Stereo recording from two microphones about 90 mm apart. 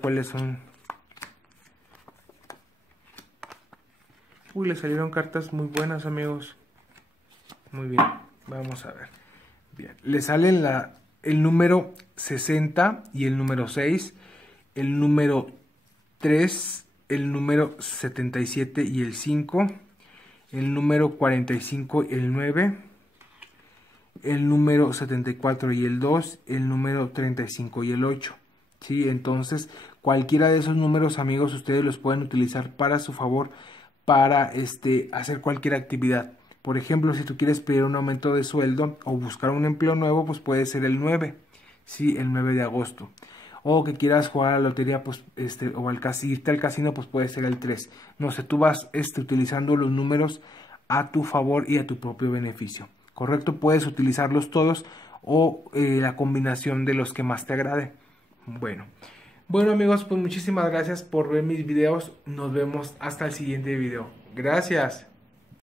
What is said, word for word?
cuáles son. Uy, le salieron cartas muy buenas, amigos. Muy bien, vamos a ver. Bien, le salen la, el número sesenta y el número seis, el número tres, el número setenta y siete y el cinco, el número cuarenta y cinco y el nueve, el número setenta y cuatro y el dos, el número treinta y cinco y el ocho. ¿Sí? Entonces, cualquiera de esos números, amigos, ustedes los pueden utilizar para su favor, para este, hacer cualquier actividad. Por ejemplo, si tú quieres pedir un aumento de sueldo o buscar un empleo nuevo, pues puede ser el nueve, ¿sí? El nueve de agosto. O que quieras jugar a la lotería, pues, este, o al irte al casino, pues puede ser el tres. No sé, tú vas este, utilizando los números a tu favor y a tu propio beneficio. ¿Correcto? Puedes utilizarlos todos o eh, la combinación de los que más te agrade. Bueno. Bueno, amigos, pues muchísimas gracias por ver mis videos. Nos vemos hasta el siguiente video. Gracias.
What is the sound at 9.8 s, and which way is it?
Speech, 30° left (ahead or behind).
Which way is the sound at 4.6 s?
30° right (ahead or behind).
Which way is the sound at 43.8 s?
45° left (ahead or behind).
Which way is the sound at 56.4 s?
10° left (ahead or behind).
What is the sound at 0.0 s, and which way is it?
Speech, 30° left (ahead or behind).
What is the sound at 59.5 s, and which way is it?
A man's voice, 5° left (ahead or behind).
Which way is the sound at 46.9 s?
50° left (ahead or behind).